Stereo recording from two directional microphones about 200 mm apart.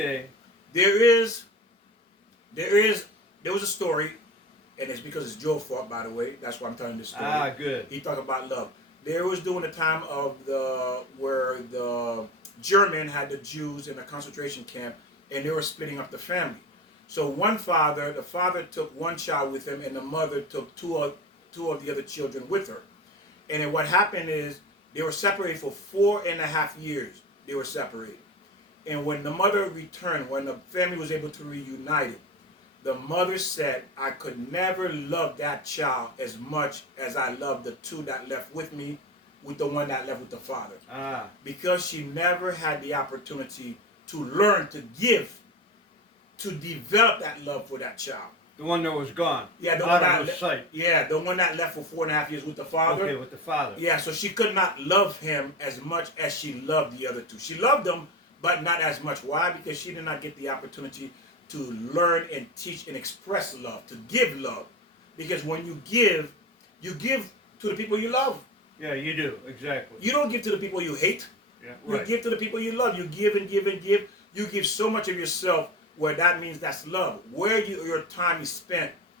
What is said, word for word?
Okay. There is, there is, there was a story, and it's because it's Joe's fault, by the way. That's why I'm telling this story. Ah, good. He talked about love. There was during the time of the where the German had the Jews in a concentration camp, and they were splitting up the family. So one father, the father took one child with him, and the mother took two of two of the other children with her. And then what happened is they were separated for four and a half years. They were separated. And when the mother returned, when the family was able to reunite, the mother said, I could never love that child as much as I love the two that left with me, with the one that left with the father. Ah. Because she never had the opportunity to learn, to give, to develop that love for that child. The one that was gone. Yeah, the one that left, yeah, the one that left for four and a half years with the father. Okay, with the father. Yeah, so she could not love him as much as she loved the other two. She loved them, but not as much. Why? Because she did not get the opportunity to learn and teach and express love, to give love. Because when you give, you give to the people you love. Yeah, you do, exactly. You don't give to the people you hate. Yeah, right. You give to the people you love. You give and give and give. You give so much of yourself where that means that's love. Where you, your time is spent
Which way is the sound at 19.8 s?
20° left (ahead or behind).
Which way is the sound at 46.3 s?
15° left (ahead or behind).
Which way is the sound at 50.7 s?
15° left (ahead or behind).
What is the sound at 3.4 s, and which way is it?
Speech, 15° left (ahead or behind).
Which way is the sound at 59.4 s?
15° left (ahead or behind).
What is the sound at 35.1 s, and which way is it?
Speech, 20° left (ahead or behind).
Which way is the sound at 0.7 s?
15° left (ahead or behind).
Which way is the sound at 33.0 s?
15° left (ahead or behind).